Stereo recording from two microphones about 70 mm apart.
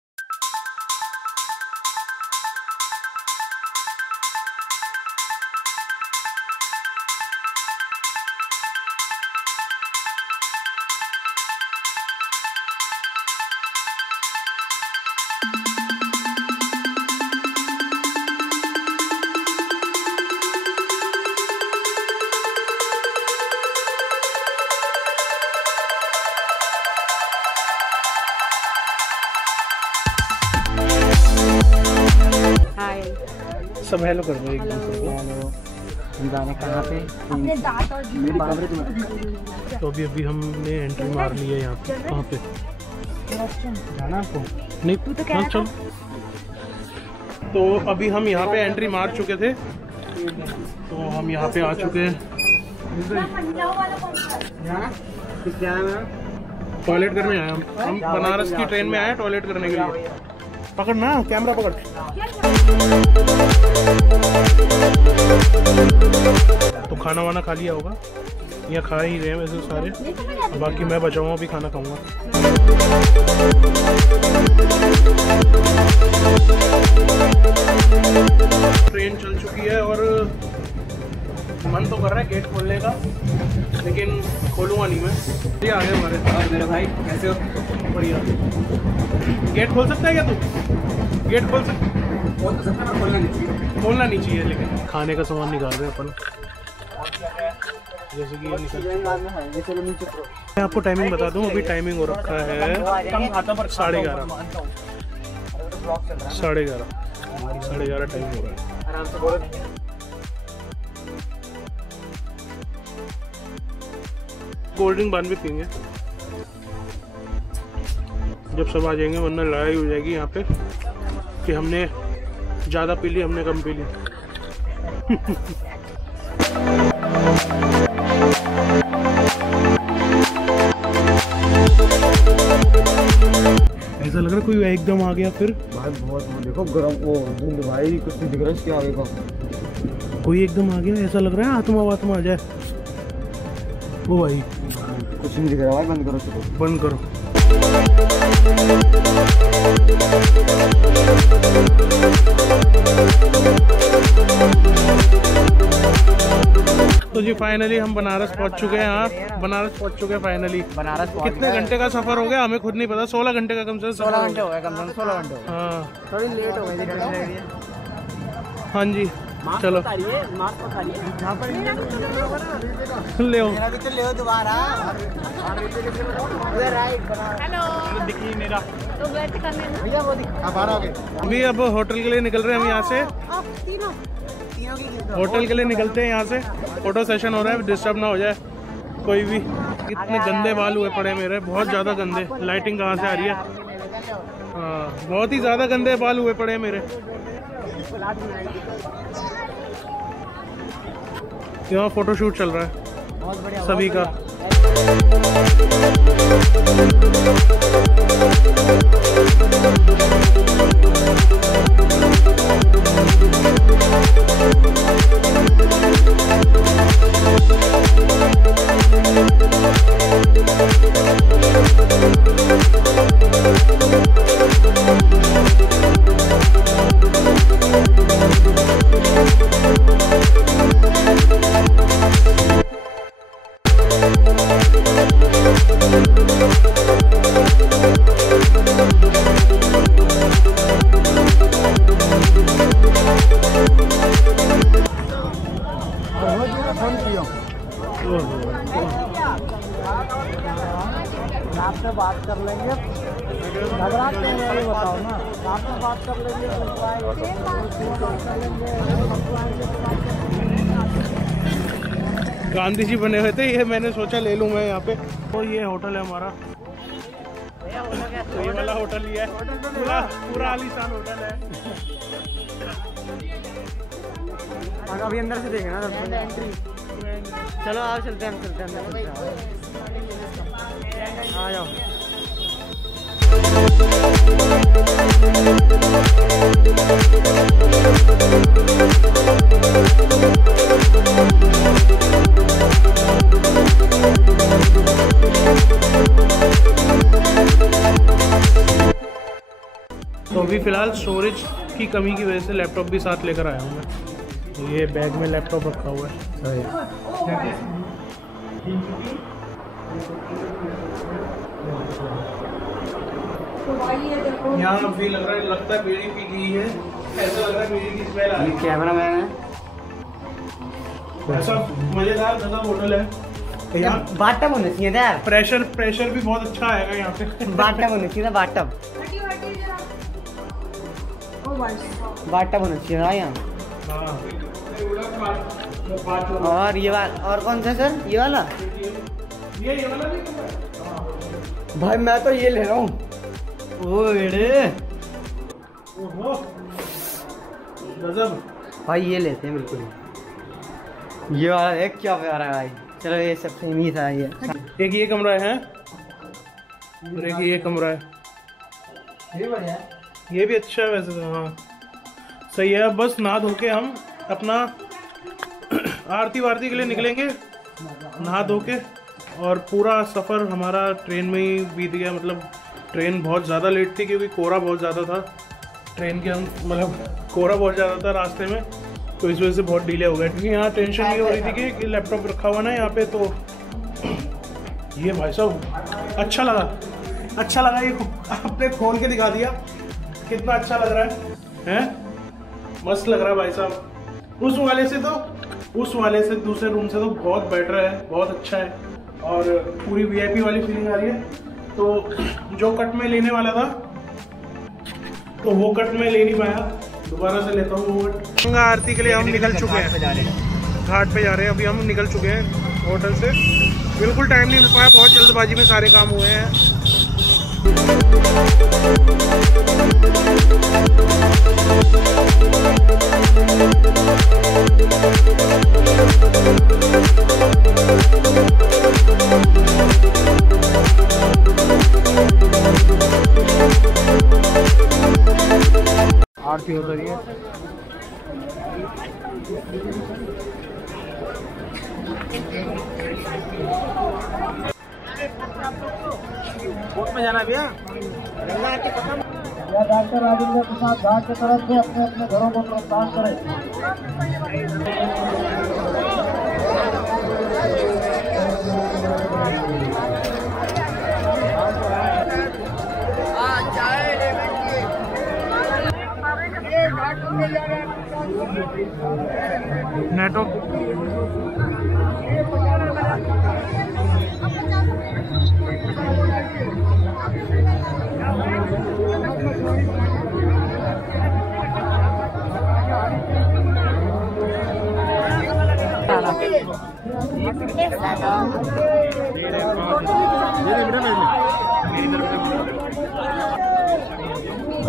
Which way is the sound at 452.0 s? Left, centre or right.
Left.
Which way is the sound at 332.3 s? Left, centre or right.
Right.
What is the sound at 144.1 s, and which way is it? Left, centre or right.
A man's voice, left.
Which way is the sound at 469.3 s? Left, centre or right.
Left.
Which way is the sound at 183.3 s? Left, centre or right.
Right.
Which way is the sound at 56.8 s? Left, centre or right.
Centre.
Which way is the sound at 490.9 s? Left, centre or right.
Right.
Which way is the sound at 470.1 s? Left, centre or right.
Right.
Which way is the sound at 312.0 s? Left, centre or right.
Right.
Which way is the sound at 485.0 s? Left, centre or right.
Right.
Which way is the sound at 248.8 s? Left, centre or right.
Left.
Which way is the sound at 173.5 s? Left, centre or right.
Left.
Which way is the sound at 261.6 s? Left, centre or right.
Left.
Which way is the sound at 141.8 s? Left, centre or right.
Left.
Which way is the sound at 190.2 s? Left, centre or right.
Centre.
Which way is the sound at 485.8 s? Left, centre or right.
Left.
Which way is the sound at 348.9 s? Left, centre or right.
Centre.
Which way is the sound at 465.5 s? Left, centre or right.
Left.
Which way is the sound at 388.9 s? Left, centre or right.
Left.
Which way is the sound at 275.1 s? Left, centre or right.
Centre.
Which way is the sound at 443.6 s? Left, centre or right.
Left.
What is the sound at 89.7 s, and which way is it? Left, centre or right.
Speech, centre.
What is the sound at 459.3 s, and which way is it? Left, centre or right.
Chatter, left.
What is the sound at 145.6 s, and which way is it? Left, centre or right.
Speech, right.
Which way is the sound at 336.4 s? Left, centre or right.
Right.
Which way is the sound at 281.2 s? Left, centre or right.
Left.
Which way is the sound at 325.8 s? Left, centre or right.
Centre.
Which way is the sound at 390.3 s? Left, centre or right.
Left.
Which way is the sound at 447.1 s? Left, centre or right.
Right.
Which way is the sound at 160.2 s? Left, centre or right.
Centre.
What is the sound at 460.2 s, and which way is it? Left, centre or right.
Music, centre.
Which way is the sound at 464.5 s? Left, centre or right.
Left.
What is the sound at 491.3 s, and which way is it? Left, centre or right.
Music, right.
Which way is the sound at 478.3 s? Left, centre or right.
Left.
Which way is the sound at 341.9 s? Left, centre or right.
Right.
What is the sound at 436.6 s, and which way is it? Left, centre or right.
Speech, centre.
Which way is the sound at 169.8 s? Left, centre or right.
Right.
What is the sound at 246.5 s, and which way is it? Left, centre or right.
Music, right.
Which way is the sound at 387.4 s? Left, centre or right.
Left.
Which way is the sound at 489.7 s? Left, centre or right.
Right.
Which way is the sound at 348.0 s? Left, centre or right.
Left.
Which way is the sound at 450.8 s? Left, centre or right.
Left.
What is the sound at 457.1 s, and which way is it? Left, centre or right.
Music, left.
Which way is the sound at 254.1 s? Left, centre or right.
Left.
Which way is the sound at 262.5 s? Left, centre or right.
Centre.